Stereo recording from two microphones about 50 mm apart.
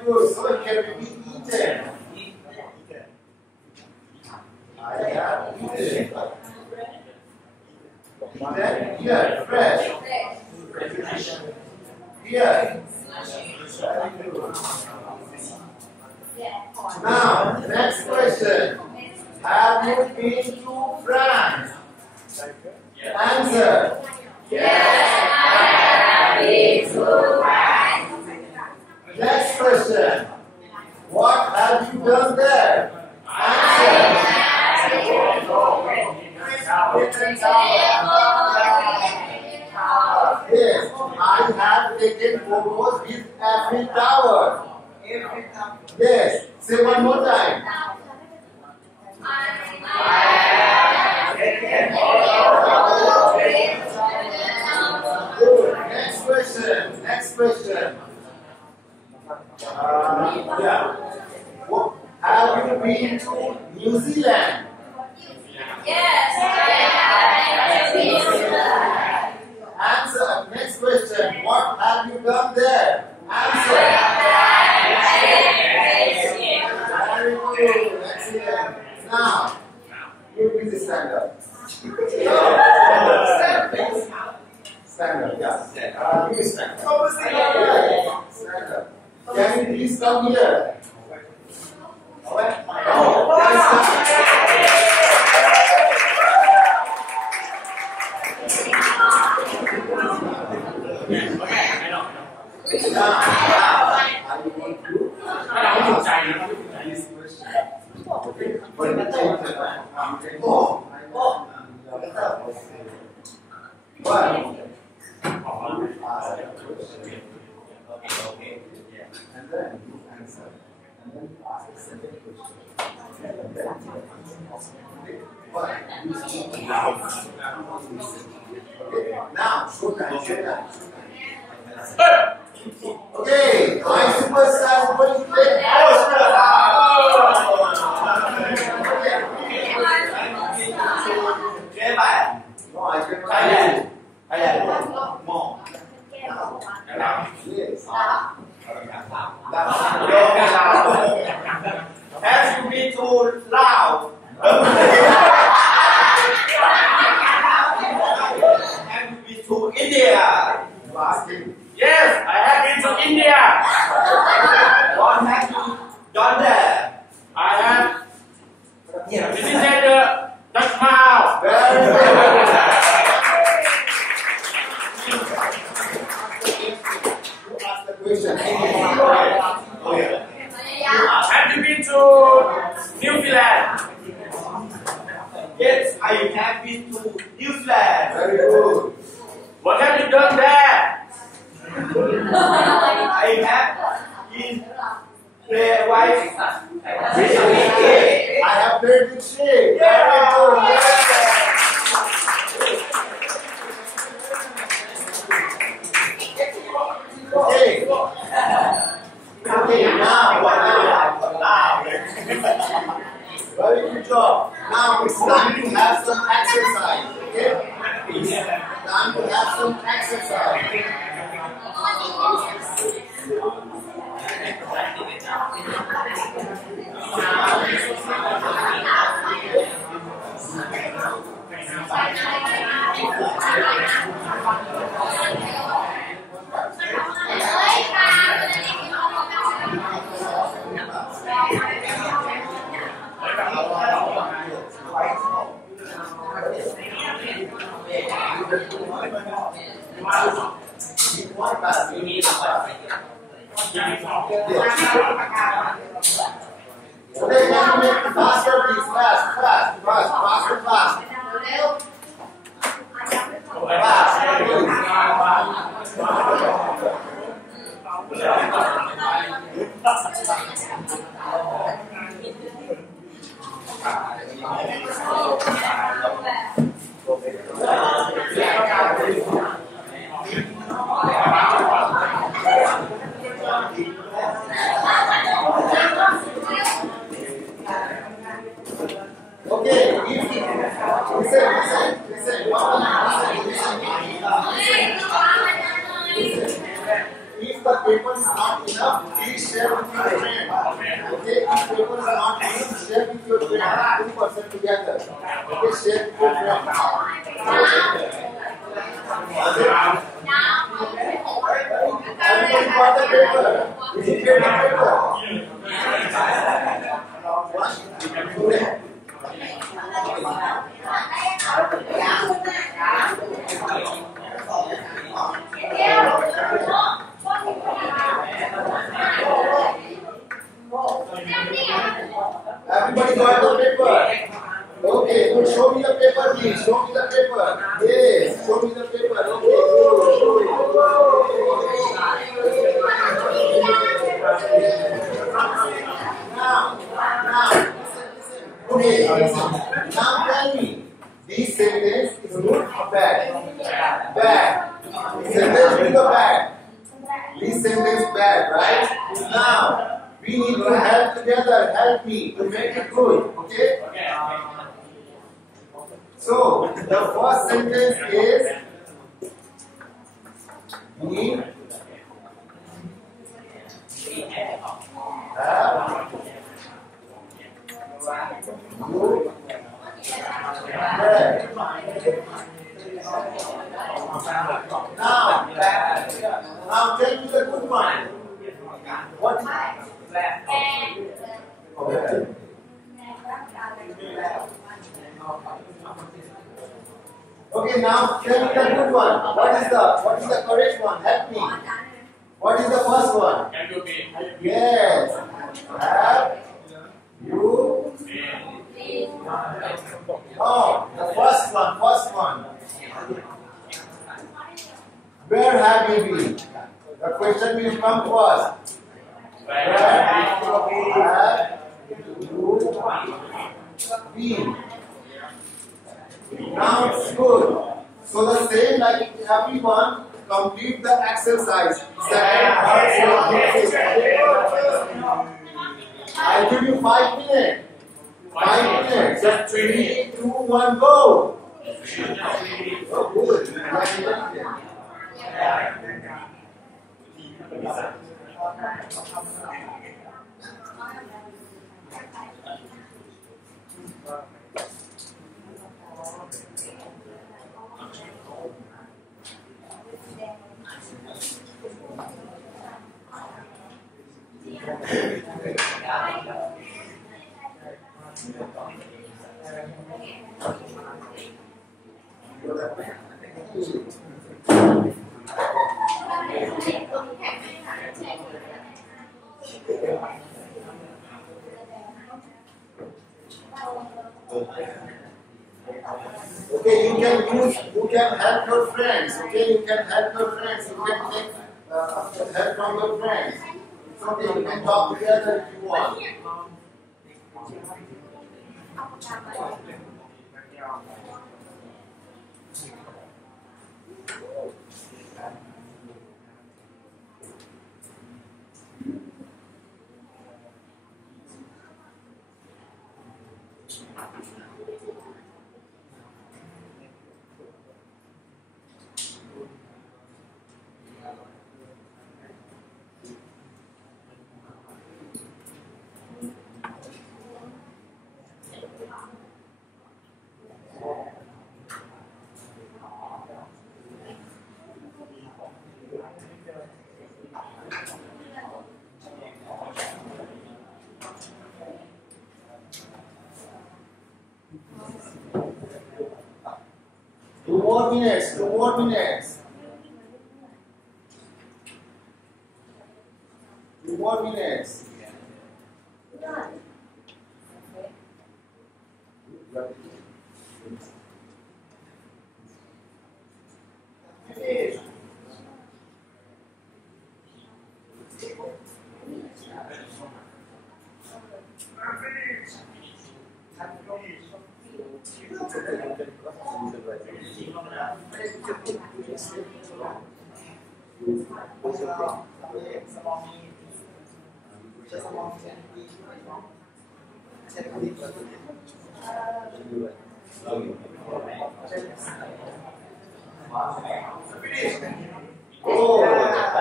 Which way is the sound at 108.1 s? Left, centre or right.
Left.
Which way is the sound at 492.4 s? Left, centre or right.
Right.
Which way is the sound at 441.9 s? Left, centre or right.
Right.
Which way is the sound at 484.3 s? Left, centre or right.
Centre.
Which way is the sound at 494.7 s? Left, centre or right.
Centre.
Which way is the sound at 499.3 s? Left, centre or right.
Centre.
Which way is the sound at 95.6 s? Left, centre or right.
Centre.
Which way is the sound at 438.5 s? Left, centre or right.
Centre.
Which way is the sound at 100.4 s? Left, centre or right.
Centre.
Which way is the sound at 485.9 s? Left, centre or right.
Centre.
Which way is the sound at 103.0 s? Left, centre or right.
Centre.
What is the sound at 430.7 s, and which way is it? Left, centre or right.
A man's voice, centre.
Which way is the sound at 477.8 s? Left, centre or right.
Centre.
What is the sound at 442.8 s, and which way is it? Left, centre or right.
A man's voice, centre.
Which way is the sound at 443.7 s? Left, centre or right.
Centre.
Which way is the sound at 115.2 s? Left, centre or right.
Centre.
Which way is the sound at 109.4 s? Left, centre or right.
Left.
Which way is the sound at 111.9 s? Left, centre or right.
Centre.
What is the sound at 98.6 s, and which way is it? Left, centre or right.
Music, centre.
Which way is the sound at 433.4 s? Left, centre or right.
Centre.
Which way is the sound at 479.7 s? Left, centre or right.
Centre.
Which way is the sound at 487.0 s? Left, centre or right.
Centre.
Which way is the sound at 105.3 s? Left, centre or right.
Centre.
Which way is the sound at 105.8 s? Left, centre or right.
Centre.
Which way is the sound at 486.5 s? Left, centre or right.
Centre.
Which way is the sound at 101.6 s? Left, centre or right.
Centre.